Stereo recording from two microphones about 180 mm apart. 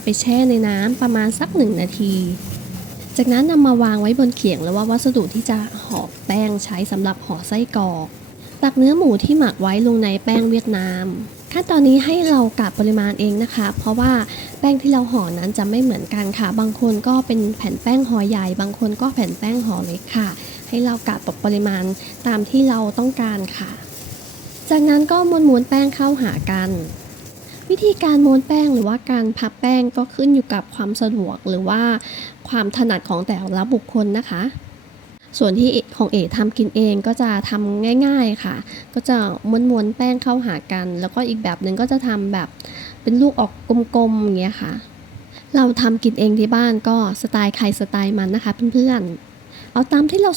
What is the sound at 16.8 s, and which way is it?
Speech, 45° right (ahead or behind).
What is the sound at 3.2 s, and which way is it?
A woman's voice, 50° right (ahead or behind).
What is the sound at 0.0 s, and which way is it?
A woman's voice, 50° right (ahead or behind).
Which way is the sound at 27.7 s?
45° right (ahead or behind).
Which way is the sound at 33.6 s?
40° right (ahead or behind).